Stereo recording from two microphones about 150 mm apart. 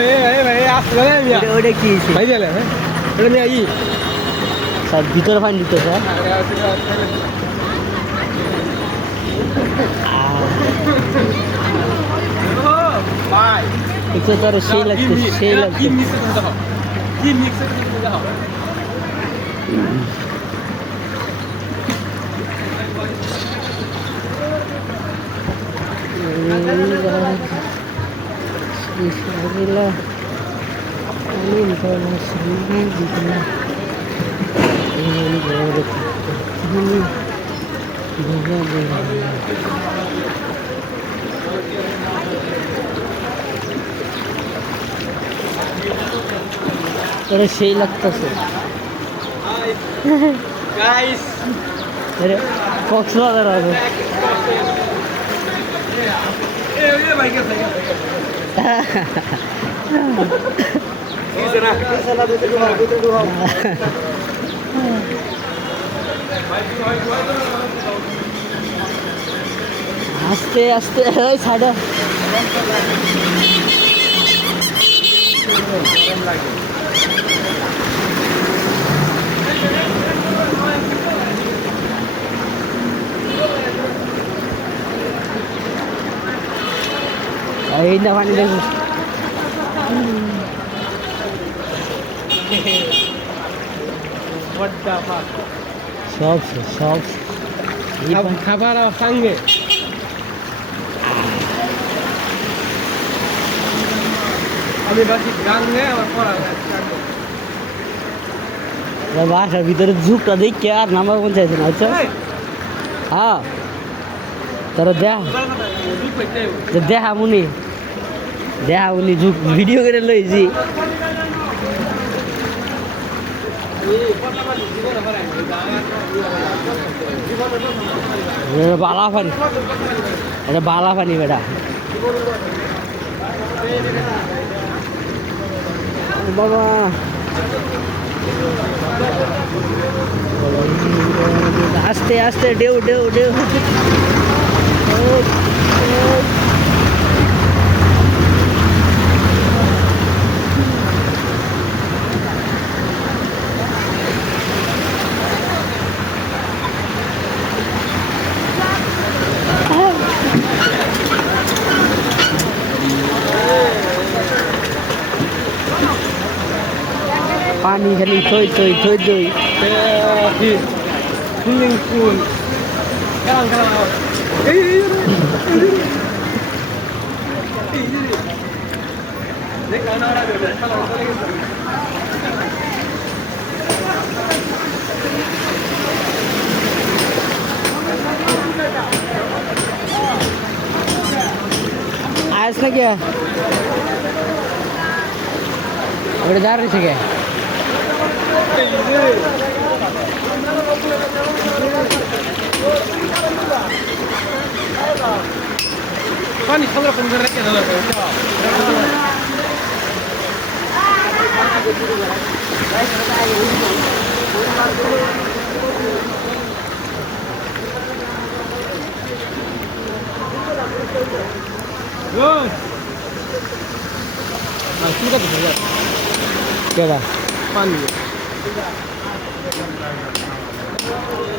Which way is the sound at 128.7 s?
40° right (ahead or behind).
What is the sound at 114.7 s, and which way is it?
Speech, 35° right (ahead or behind).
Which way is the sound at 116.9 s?
35° right (ahead or behind).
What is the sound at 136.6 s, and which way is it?
Speech, 35° right (ahead or behind).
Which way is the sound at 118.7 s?
60° right (ahead or behind).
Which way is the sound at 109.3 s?
50° right (ahead or behind).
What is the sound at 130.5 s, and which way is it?
Speech, 40° right (ahead or behind).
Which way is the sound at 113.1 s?
35° right (ahead or behind).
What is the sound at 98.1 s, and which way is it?
Speech, 85° right.